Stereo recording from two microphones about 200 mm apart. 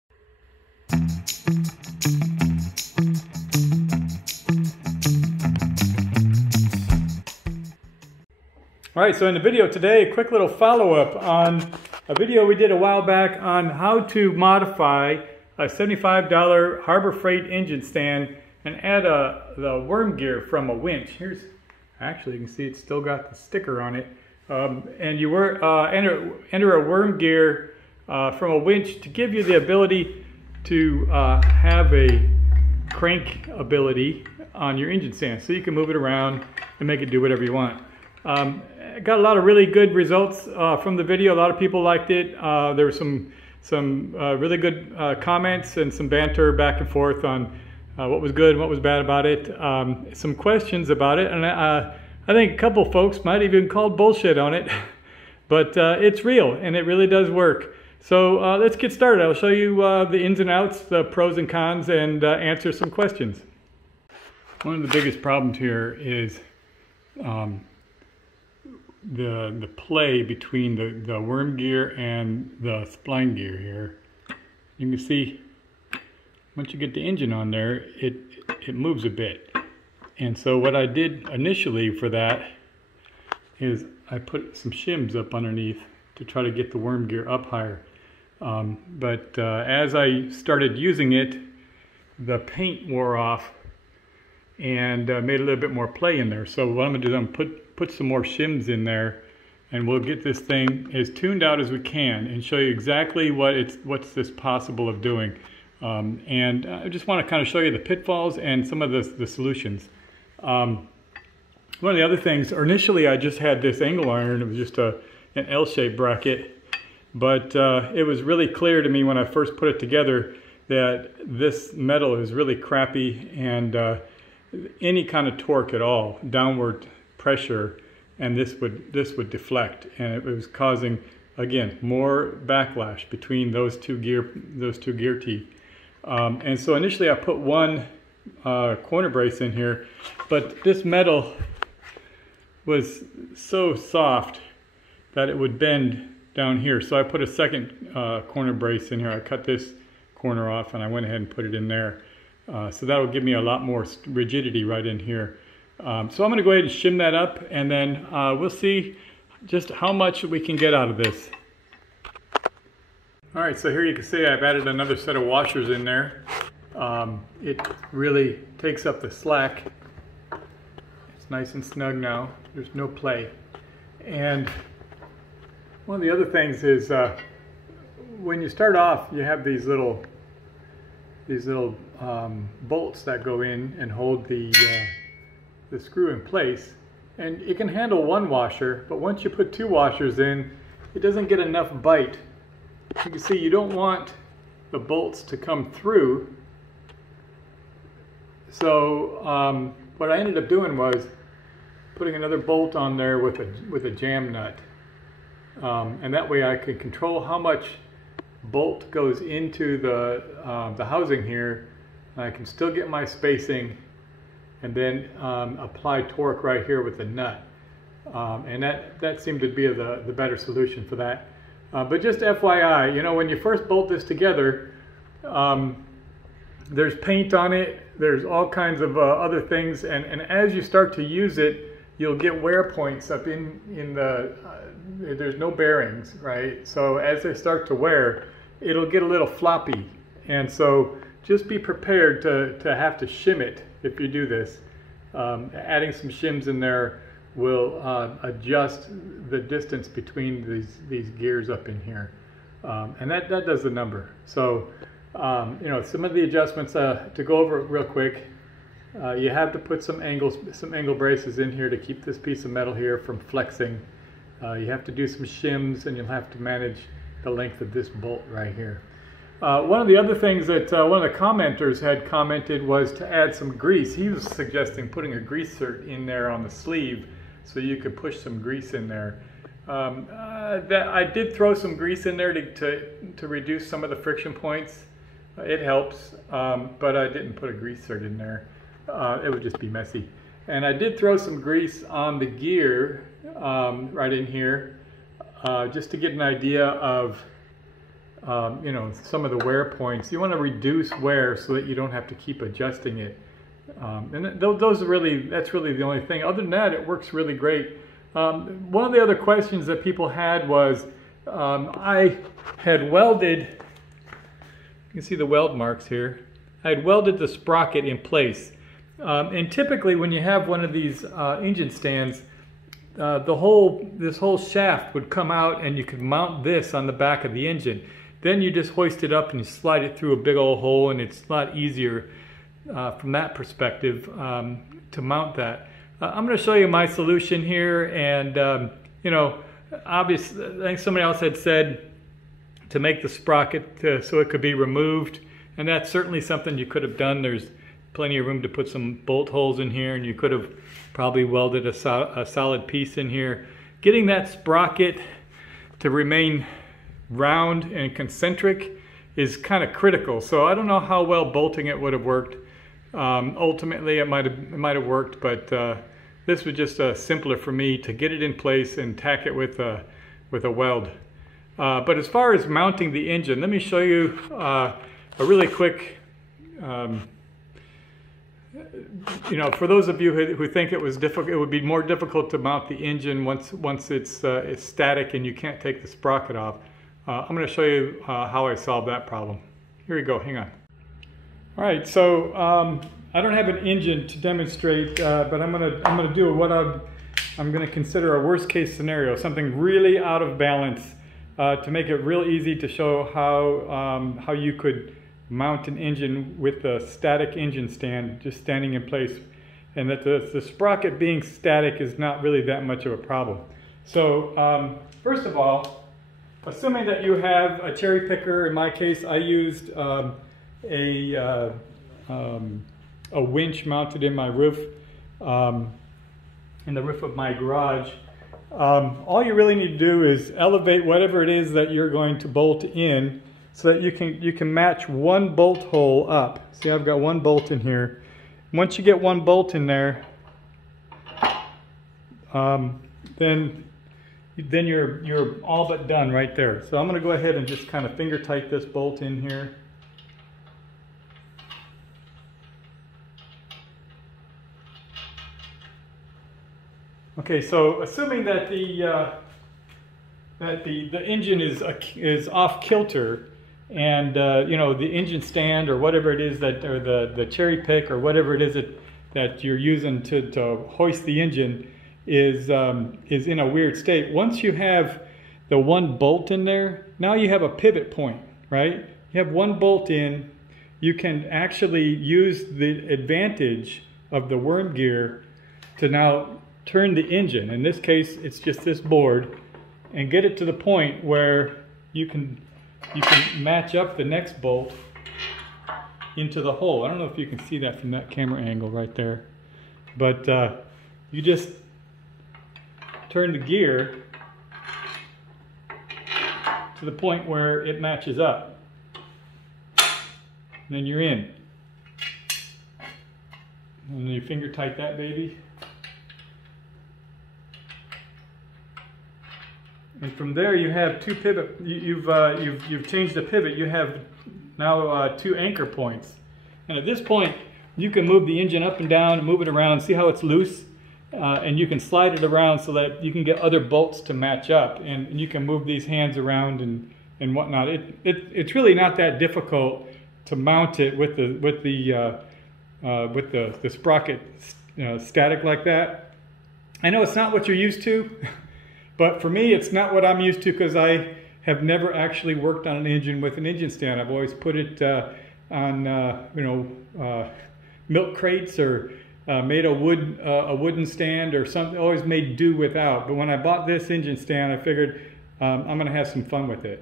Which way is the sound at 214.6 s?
10° right (ahead or behind).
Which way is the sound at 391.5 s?
5° right (ahead or behind).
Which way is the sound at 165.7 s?
5° right (ahead or behind).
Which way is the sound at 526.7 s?
35° right (ahead or behind).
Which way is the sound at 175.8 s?
15° right (ahead or behind).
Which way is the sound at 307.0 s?
15° right (ahead or behind).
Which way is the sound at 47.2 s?
Centre (ahead or behind).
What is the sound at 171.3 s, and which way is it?
Speech, 5° right (ahead or behind).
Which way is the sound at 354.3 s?
Centre (ahead or behind).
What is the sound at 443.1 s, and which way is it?
Speech, 30° left (ahead or behind).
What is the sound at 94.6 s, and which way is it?
Speech, 10° right (ahead or behind).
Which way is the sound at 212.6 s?
10° right (ahead or behind).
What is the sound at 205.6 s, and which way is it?
Speech, 10° right (ahead or behind).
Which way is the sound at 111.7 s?
5° right (ahead or behind).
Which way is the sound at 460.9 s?
30° right (ahead or behind).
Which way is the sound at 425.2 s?
30° left (ahead or behind).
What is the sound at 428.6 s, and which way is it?
A man's voice, 20° left (ahead or behind).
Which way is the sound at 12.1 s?
15° right (ahead or behind).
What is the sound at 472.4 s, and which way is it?
A man's voice, 40° right (ahead or behind).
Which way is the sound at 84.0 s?
10° right (ahead or behind).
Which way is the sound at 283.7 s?
5° right (ahead or behind).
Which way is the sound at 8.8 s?
5° right (ahead or behind).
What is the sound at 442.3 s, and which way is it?
Speech, 10° left (ahead or behind).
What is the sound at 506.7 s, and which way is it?
Speech, 30° right (ahead or behind).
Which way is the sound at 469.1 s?
35° right (ahead or behind).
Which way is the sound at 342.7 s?
Centre (ahead or behind).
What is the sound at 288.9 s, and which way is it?
Speech, 15° right (ahead or behind).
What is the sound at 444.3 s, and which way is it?
Speech, 50° left (ahead or behind).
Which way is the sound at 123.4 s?
5° left (ahead or behind).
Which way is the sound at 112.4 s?
30° right (ahead or behind).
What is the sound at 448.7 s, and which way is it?
Speech, 15° left (ahead or behind).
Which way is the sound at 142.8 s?
30° right (ahead or behind).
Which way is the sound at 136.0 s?
5° left (ahead or behind).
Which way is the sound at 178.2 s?
15° right (ahead or behind).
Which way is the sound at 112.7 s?
10° right (ahead or behind).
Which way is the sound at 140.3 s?
5° right (ahead or behind).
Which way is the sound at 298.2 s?
20° right (ahead or behind).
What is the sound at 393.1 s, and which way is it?
A man's voice, 45° right (ahead or behind).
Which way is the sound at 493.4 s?
35° right (ahead or behind).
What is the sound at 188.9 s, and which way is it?
Speech, 10° right (ahead or behind).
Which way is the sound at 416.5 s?
15° right (ahead or behind).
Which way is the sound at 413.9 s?
50° right (ahead or behind).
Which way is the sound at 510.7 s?
30° right (ahead or behind).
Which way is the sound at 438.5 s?
Centre (ahead or behind).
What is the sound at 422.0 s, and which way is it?
A man's voice, 30° left (ahead or behind).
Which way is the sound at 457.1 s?
15° left (ahead or behind).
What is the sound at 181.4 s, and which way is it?
Speech, 15° right (ahead or behind).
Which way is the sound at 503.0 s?
30° right (ahead or behind).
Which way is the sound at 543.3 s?
45° right (ahead or behind).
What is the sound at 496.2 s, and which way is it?
Speech, 30° right (ahead or behind).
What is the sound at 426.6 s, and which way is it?
A man's voice, 5° left (ahead or behind).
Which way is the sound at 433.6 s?
15° left (ahead or behind).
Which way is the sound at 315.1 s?
Centre (ahead or behind).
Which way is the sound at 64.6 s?
5° right (ahead or behind).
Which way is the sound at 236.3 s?
10° right (ahead or behind).